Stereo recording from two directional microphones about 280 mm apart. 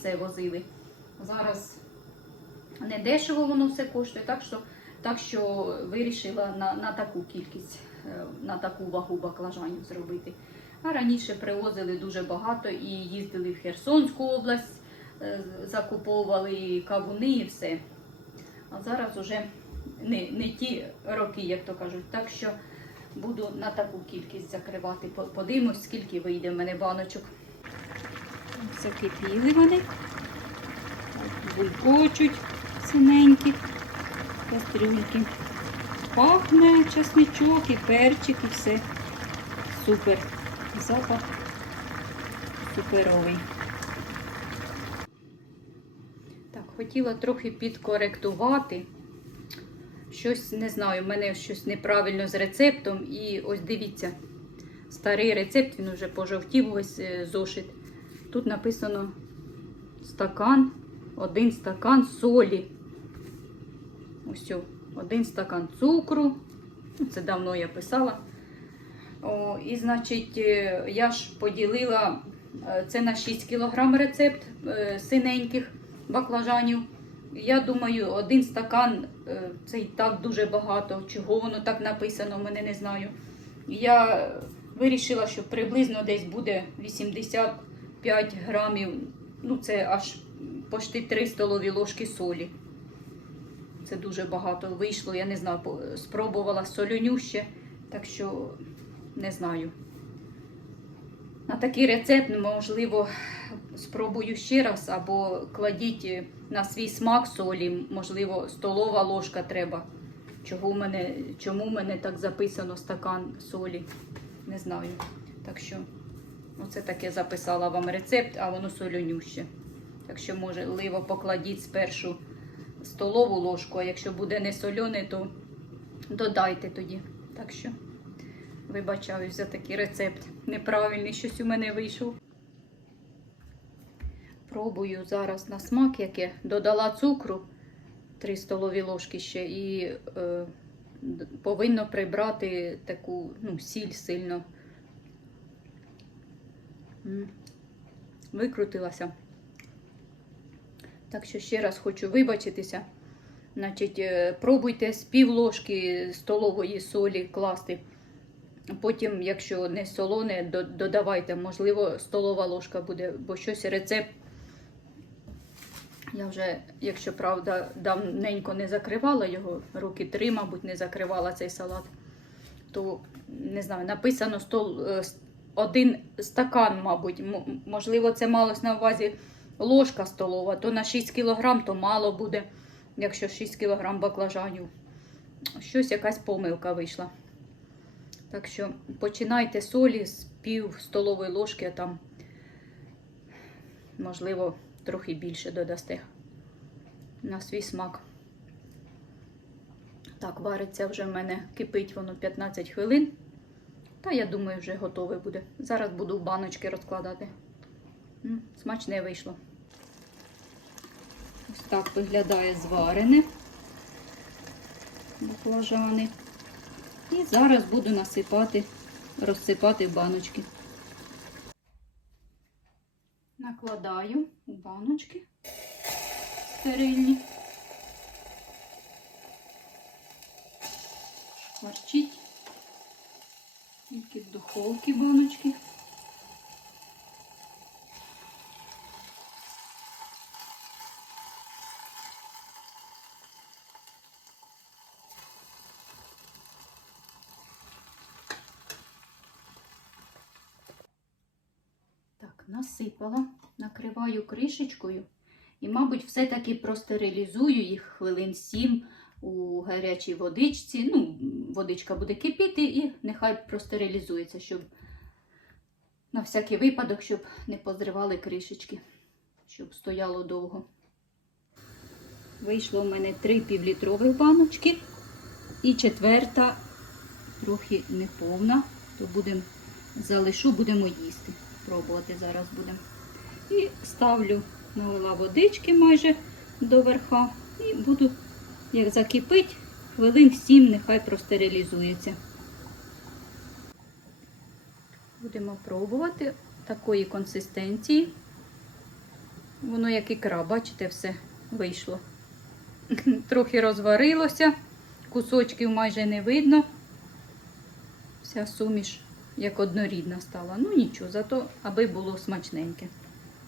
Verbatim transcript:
все возили. Зараз не дешево воно все коштує, так що, так що вирішила на, на таку кількість, на таку вагу баклажанів зробити. А раніше привозили дуже багато і їздили в Херсонську область, закуповували кавуни і все. А зараз вже не, не ті роки, як то кажуть. Так що буду на таку кількість закривати. Подивимось, скільки вийде в мене баночок. Закипіли вони. Булькочуть синенькі кастрюльки. Пахне чесничок і перчик і все. Супер. Запах суперовий. Так, хотіла трохи підкоректувати. Щось, не знаю, в мене щось неправильно з рецептом. І ось дивіться, старий рецепт, він вже пожовтів, ось зошит. Тут написано стакан, один стакан солі. Ось, один стакан цукру. Це давно я писала. О, і, значить, я ж поділила, це на шість кілограм рецепт синеньких баклажанів. Я думаю, один стакан, це і так дуже багато. Чого воно так написано, в мене не знаю. Я вирішила, що приблизно десь буде вісімдесят п'ять грамів, ну це аж почти три столові ложки солі. Це дуже багато вийшло, я не знаю, спробувала солонюще, так що не знаю. На такий рецепт, можливо, спробую ще раз, або кладіть на свій смак солі, можливо, столова ложка треба. Чого в мене, чому в мене так записано стакан солі, не знаю. Так що, оце таке записала вам рецепт, а воно солонюще. Так що, можливо, покладіть спершу столову ложку, а якщо буде не солене, то додайте тоді. Так що, вибачаюсь за такий рецепт. Неправильний щось у мене вийшов. Пробую зараз на смак, яке. Додала цукру, три столові ложки ще, і е, повинно прибрати таку, ну, сіль сильно. Викрутилася. Так що ще раз хочу вибачитися. Значить, пробуйте з пів ложки столової солі класти. Потім, якщо не солоне, додавайте. Можливо, столова ложка буде, бо щось рецепт Я вже, якщо правда, давненько не закривала його, роки три, мабуть, не закривала цей салат, то, не знаю, написано стол, один стакан, мабуть, можливо, це малось на увазі ложка столова, то на шість кілограм, то мало буде, якщо шість кілограм баклажанів. Щось, якась помилка вийшла. Так що починайте солі з пів столової ложки, а там, можливо, трохи більше додасте на свій смак. Так, вариться вже в мене, кипить воно п'ятнадцять хвилин. Та я думаю, вже готове буде. Зараз буду в баночки розкладати. М, смачне вийшло. Ось так виглядає зварене баклажани. І зараз буду насипати, розсипати в баночки. Накладаю у баночки стерильні. Шкварчить. Тільки в духовці баночки. Так, насипала, накриваю кришечкою і, мабуть, все-таки простерилізую їх хвилин сім у гарячій водичці. Ну, водичка буде кипіти і нехай простерилізується, щоб на всякий випадок, щоб не позривали кришечки, щоб стояло довго. Вийшло в мене три півлітрових баночки і четверта трохи неповна, то будемо залишу, будемо їсти. Пробувати зараз будемо. І ставлю, налила водички майже до верха і буду, як закипить, хвилин сім нехай простерилізується. Будемо пробувати такої консистенції. Воно як ікра, бачите, все вийшло. Трохи розварилося, кусочків майже не видно. Вся суміш як однорідна стала. Ну нічого, зато аби було смачненьке.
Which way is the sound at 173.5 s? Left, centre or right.
Centre.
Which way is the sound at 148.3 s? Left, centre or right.
Centre.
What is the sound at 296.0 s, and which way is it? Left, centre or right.
A woman's voice, centre.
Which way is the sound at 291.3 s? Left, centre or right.
Left.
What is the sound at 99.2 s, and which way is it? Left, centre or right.
Speech, centre.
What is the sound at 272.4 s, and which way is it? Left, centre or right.
Speech, left.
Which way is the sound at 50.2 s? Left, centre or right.
Centre.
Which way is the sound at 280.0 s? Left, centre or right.
Left.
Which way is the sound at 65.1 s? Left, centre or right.
Centre.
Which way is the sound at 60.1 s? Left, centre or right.
Centre.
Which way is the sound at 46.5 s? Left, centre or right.
Centre.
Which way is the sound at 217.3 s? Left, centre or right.
Left.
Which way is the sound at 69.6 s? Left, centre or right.
Centre.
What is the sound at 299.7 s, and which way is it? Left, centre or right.
A woman's voice, centre.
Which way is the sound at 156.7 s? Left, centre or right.
Centre.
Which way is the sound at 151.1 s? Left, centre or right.
Centre.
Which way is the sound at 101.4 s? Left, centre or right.
Centre.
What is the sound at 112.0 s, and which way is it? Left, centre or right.
A woman's voice, centre.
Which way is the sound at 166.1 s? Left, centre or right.
Centre.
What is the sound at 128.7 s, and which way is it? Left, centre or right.
A woman's voice, centre.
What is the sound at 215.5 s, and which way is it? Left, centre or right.
Speech, left.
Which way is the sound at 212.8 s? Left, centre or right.
Left.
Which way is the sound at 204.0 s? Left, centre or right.
Centre.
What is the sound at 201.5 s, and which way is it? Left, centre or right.
A woman's voice, centre.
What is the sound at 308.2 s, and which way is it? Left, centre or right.
A woman's voice, centre.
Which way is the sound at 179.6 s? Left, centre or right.
Centre.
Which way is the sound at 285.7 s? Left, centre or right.
Left.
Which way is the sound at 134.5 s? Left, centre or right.
Centre.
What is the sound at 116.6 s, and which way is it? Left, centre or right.
A woman's voice, centre.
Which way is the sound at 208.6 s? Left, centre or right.
Centre.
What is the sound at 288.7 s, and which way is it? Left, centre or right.
Speech, left.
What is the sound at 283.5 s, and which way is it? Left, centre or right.
Speech, left.